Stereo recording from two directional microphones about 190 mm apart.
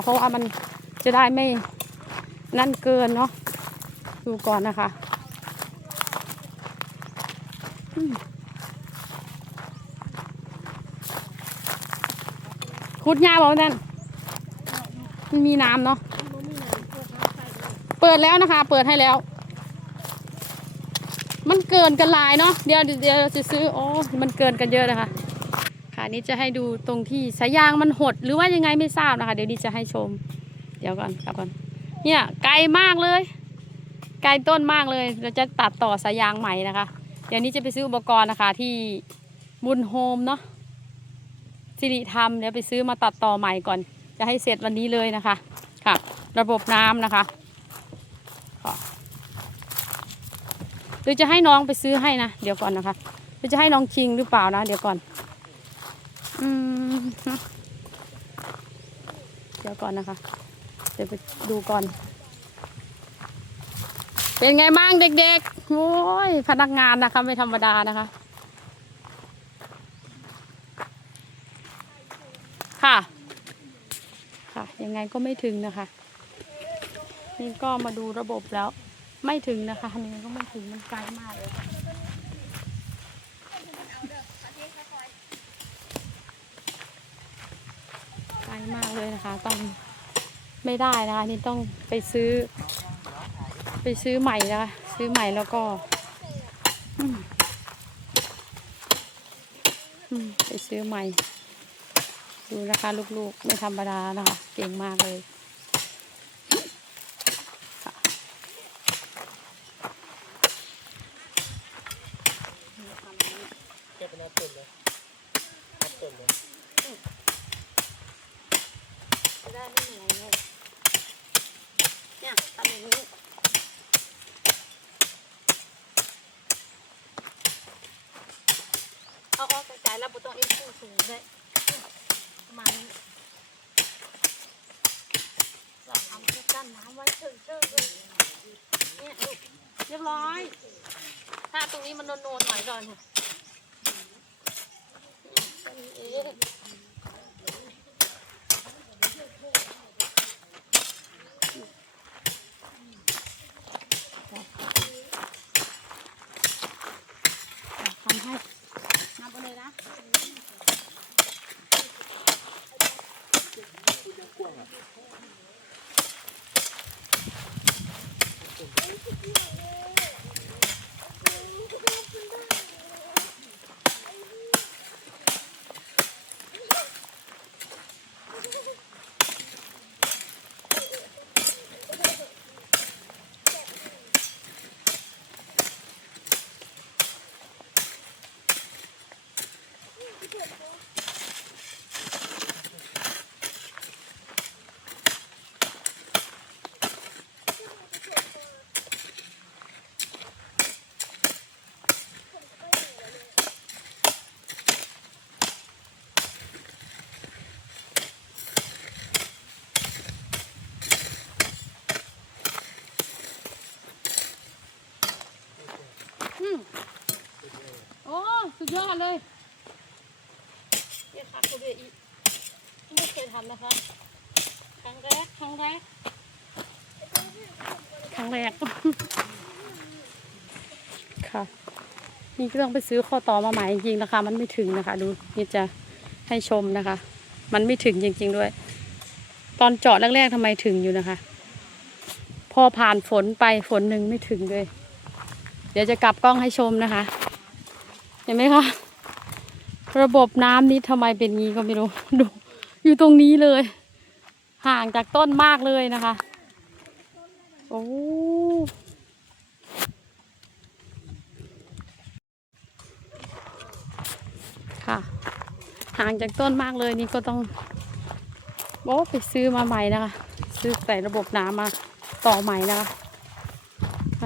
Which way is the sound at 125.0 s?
10° left (ahead or behind).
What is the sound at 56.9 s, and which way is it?
Speech, 20° left (ahead or behind).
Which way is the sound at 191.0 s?
Centre (ahead or behind).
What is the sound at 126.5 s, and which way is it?
Arrow, 15° left (ahead or behind).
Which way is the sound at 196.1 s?
5° right (ahead or behind).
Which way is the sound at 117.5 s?
40° left (ahead or behind).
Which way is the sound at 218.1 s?
25° left (ahead or behind).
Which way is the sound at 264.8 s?
Centre (ahead or behind).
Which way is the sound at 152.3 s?
45° left (ahead or behind).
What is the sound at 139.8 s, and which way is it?
Speech, 5° left (ahead or behind).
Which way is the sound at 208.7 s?
70° left (ahead or behind).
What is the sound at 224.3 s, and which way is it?
Cap gun, 35° left (ahead or behind).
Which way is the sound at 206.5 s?
65° left (ahead or behind).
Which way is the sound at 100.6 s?
Centre (ahead or behind).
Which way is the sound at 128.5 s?
45° left (ahead or behind).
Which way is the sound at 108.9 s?
30° left (ahead or behind).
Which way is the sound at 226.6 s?
25° left (ahead or behind).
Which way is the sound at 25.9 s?
5° left (ahead or behind).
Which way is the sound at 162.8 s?
Centre (ahead or behind).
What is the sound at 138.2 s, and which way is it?
Mechanisms, 10° left (ahead or behind).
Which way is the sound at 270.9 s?
10° left (ahead or behind).